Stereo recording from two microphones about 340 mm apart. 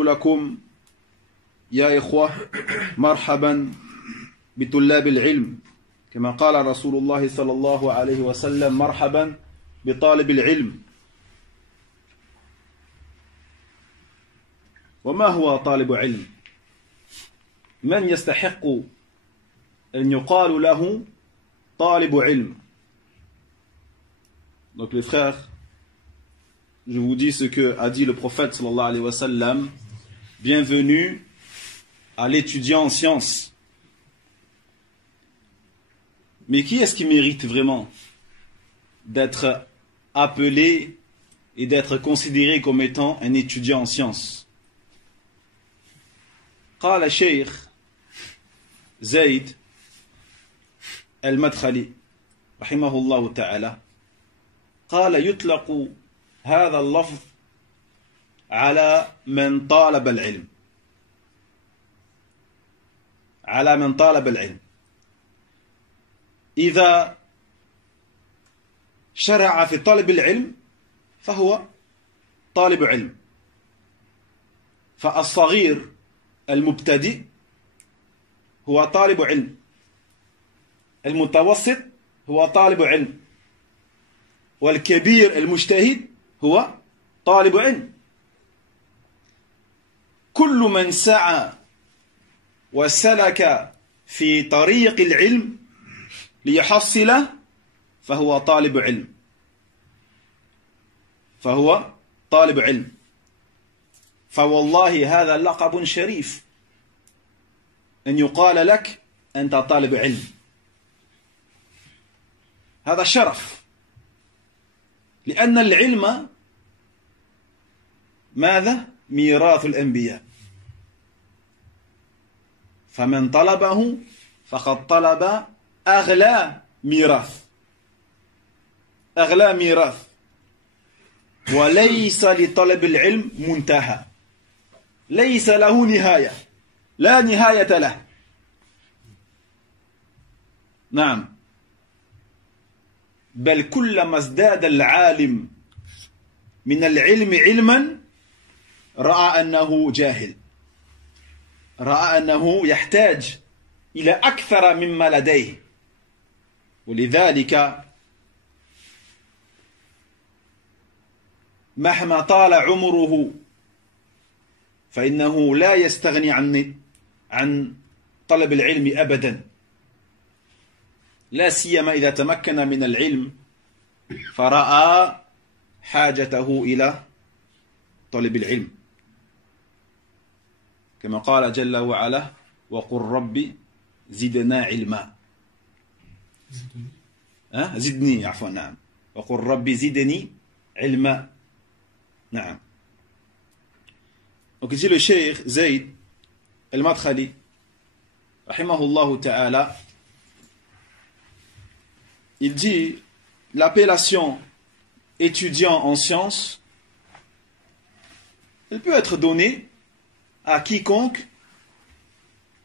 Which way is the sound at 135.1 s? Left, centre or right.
Centre.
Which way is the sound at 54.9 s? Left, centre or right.
Centre.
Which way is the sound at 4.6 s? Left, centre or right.
Centre.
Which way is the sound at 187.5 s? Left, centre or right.
Centre.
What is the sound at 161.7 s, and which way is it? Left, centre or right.
A man's voice, centre.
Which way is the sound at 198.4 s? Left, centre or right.
Centre.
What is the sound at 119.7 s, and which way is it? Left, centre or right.
A man's voice, left.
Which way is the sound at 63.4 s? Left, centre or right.
Centre.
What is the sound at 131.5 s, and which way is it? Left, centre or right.
A man's voice, centre.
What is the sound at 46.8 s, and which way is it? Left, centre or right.
Speech, centre.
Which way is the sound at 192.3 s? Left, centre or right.
Centre.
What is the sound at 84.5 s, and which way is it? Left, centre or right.
A man's voice, centre.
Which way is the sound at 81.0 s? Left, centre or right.
Centre.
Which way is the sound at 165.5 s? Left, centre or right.
Centre.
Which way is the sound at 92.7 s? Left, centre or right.
Centre.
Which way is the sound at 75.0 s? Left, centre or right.
Centre.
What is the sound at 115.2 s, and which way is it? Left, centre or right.
A man's voice, centre.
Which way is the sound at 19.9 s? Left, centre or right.
Centre.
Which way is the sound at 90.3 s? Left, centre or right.
Centre.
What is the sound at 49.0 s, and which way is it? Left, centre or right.
A man's voice, centre.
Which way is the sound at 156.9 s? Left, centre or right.
Centre.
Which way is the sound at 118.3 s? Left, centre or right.
Centre.